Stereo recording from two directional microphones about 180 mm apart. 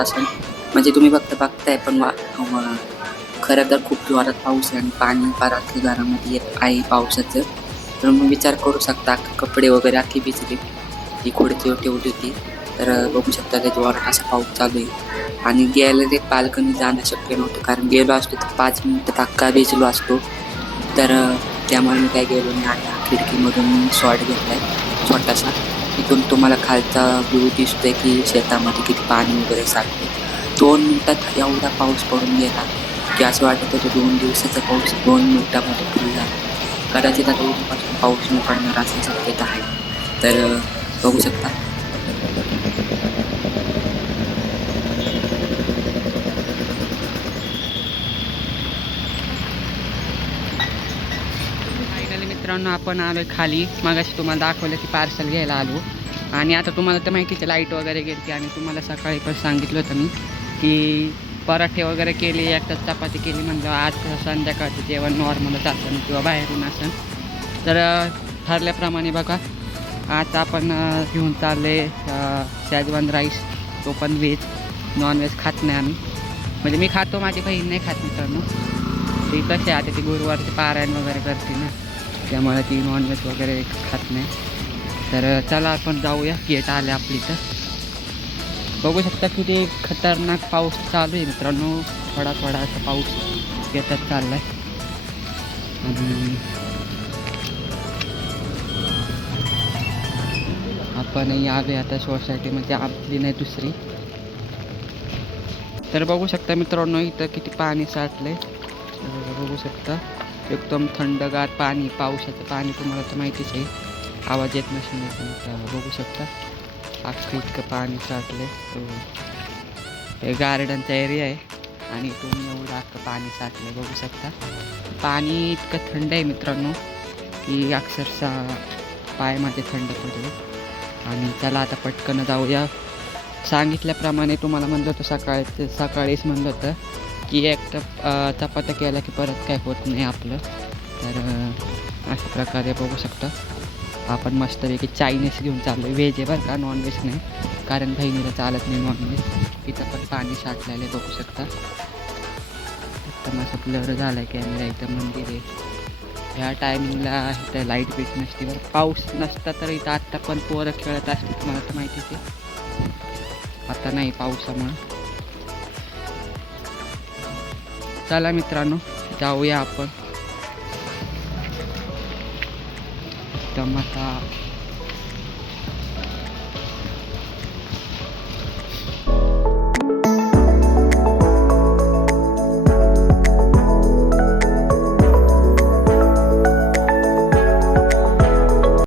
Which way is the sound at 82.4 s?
15° right (ahead or behind).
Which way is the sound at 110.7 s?
Centre (ahead or behind).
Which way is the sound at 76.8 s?
5° right (ahead or behind).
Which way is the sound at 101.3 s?
20° right (ahead or behind).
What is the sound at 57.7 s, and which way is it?
Speech, centre (ahead or behind).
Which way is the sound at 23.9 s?
Centre (ahead or behind).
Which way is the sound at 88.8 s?
20° right (ahead or behind).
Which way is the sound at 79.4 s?
5° right (ahead or behind).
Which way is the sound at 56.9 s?
25° left (ahead or behind).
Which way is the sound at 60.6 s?
15° right (ahead or behind).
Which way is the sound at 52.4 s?
5° right (ahead or behind).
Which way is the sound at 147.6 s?
5° right (ahead or behind).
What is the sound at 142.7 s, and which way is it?
Speech, centre (ahead or behind).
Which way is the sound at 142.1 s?
10° right (ahead or behind).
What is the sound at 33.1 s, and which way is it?
Speech, centre (ahead or behind).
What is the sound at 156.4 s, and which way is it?
Speech, centre (ahead or behind).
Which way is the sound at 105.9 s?
Centre (ahead or behind).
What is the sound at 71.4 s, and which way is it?
Speech, 15° right (ahead or behind).